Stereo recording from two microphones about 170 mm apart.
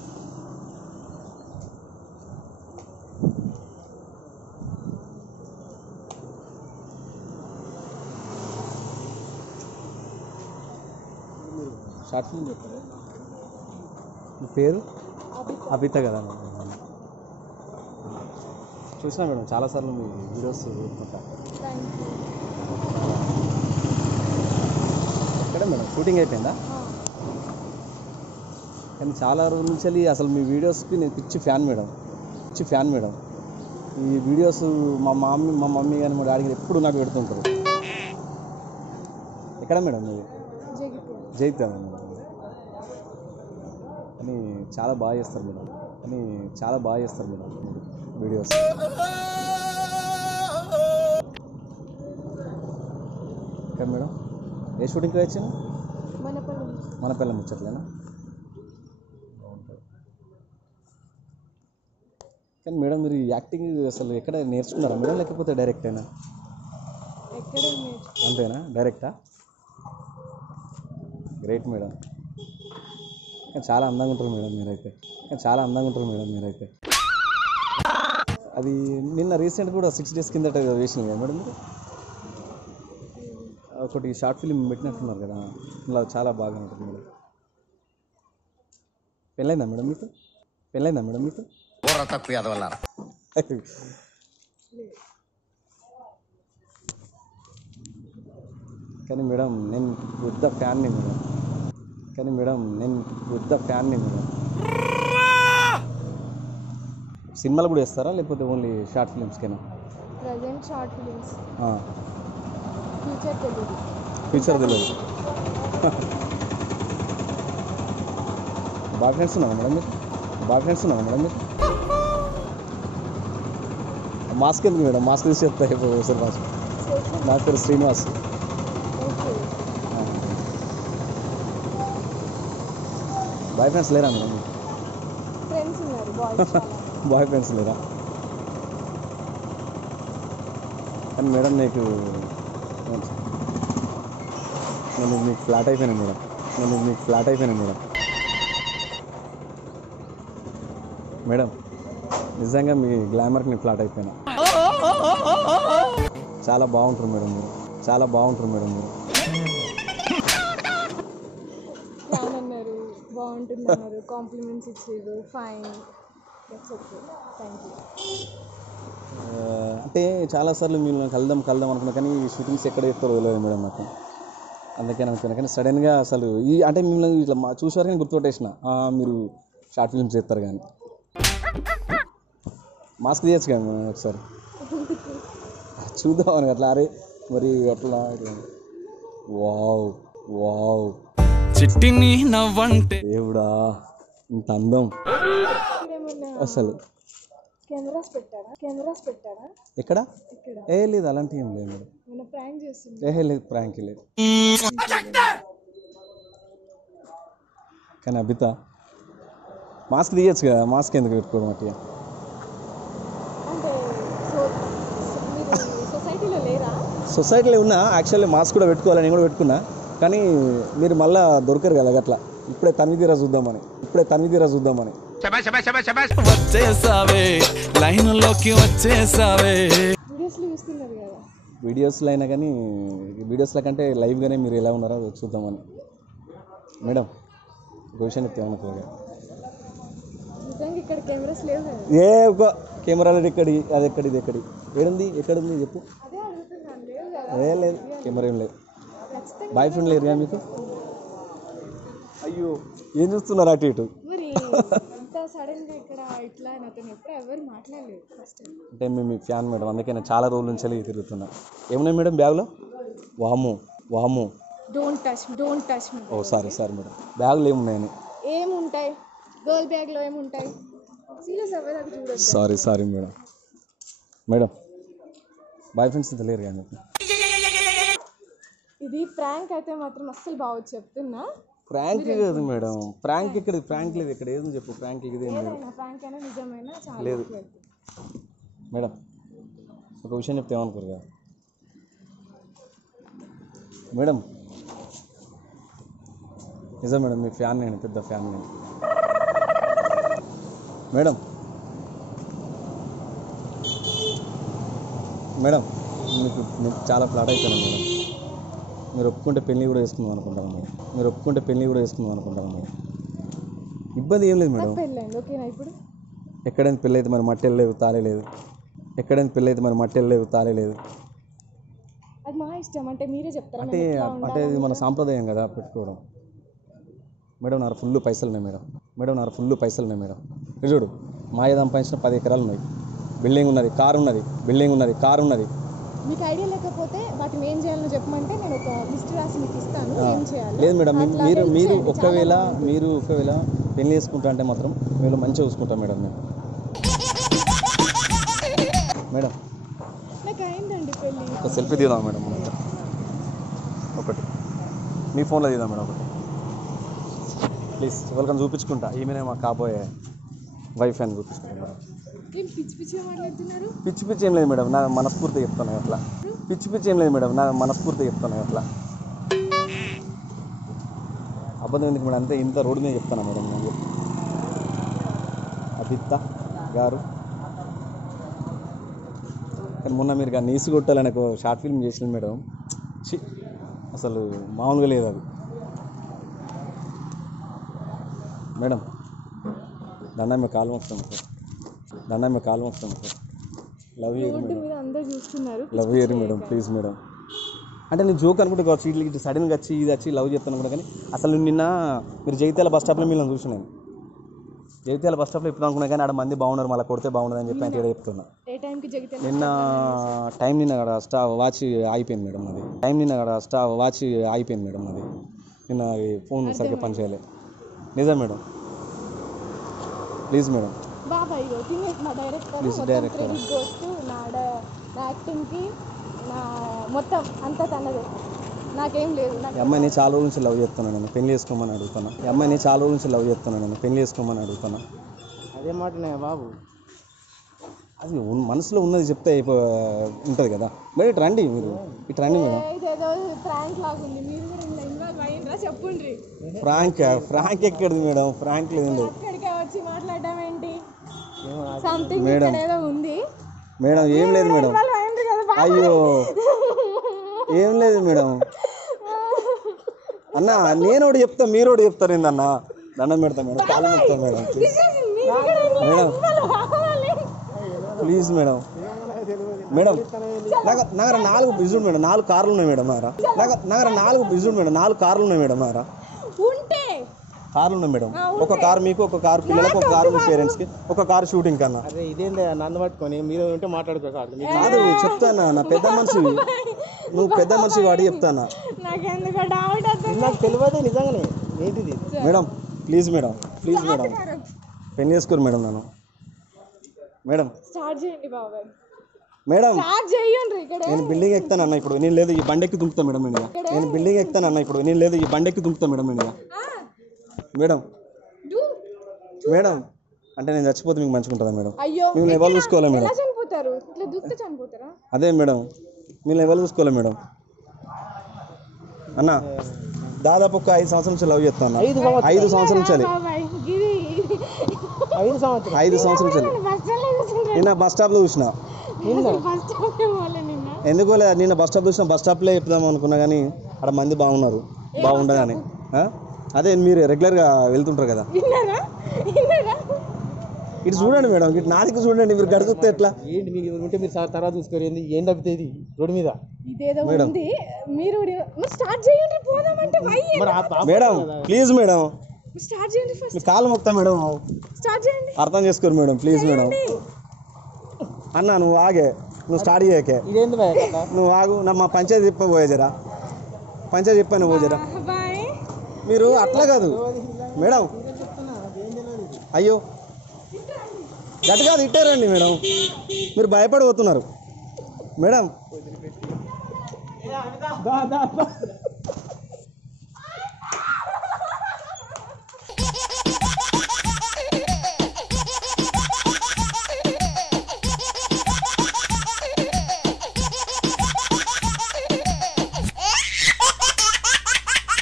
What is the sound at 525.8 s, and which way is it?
Speech, 90° right.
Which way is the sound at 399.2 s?
25° left (ahead or behind).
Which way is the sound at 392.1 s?
70° left (ahead or behind).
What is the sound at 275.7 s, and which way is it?
Speech, 60° right (ahead or behind).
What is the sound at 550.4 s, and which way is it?
Speech, 45° right (ahead or behind).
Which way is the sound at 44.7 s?
65° right (ahead or behind).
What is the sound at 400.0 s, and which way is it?
A man's voice, 40° left (ahead or behind).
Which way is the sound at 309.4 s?
90° right.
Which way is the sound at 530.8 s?
90° right.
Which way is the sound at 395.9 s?
80° left.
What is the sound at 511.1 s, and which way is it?
Speech, 60° right (ahead or behind).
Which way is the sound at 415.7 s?
45° right (ahead or behind).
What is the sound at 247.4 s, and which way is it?
Speech, 50° right (ahead or behind).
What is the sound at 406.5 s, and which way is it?
Speech, 20° right (ahead or behind).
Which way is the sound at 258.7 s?
40° right (ahead or behind).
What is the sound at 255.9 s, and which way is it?
Speech, 80° right.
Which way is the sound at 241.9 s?
65° right (ahead or behind).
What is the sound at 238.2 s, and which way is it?
Speech, 60° right (ahead or behind).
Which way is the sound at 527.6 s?
85° right.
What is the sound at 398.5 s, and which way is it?
A man's voice, 45° left (ahead or behind).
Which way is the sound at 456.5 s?
20° right (ahead or behind).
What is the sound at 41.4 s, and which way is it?
Speech, 60° right (ahead or behind).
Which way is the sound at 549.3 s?
75° right (ahead or behind).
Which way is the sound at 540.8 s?
90° right.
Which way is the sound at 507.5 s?
90° right.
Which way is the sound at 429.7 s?
60° right (ahead or behind).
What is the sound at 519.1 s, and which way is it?
Speech, 90° right.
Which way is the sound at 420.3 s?
60° right (ahead or behind).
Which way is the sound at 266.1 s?
45° right (ahead or behind).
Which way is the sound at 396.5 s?
65° left (ahead or behind).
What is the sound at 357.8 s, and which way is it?
Speech, 35° right (ahead or behind).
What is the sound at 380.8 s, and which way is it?
A man's voice, 45° left (ahead or behind).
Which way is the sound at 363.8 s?
15° left (ahead or behind).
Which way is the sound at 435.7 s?
40° right (ahead or behind).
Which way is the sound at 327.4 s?
60° right (ahead or behind).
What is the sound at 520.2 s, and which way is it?
A man's voice, 55° right (ahead or behind).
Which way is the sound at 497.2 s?
60° right (ahead or behind).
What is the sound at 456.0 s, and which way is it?
A man's voice, 20° right (ahead or behind).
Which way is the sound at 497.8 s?
35° right (ahead or behind).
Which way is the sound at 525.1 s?
5° right (ahead or behind).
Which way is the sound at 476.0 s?
45° right (ahead or behind).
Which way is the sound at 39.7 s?
60° right (ahead or behind).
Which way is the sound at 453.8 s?
75° right (ahead or behind).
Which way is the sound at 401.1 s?
15° left (ahead or behind).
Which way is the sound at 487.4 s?
80° right.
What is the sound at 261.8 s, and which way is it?
Speech, 30° right (ahead or behind).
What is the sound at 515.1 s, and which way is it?
Speech, 90° right.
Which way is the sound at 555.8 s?
60° right (ahead or behind).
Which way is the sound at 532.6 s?
80° right.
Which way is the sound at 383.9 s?
45° left (ahead or behind).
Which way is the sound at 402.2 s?
50° left (ahead or behind).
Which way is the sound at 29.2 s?
70° right (ahead or behind).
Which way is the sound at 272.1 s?
70° right (ahead or behind).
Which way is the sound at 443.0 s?
15° right (ahead or behind).